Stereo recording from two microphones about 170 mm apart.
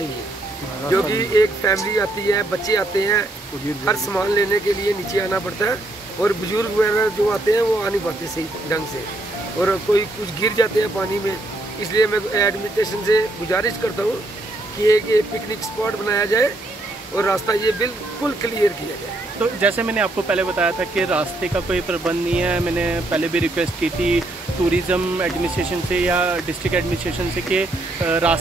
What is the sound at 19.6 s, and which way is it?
Speech, 10° right (ahead or behind).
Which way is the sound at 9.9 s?
20° left (ahead or behind).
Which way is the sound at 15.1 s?
20° left (ahead or behind).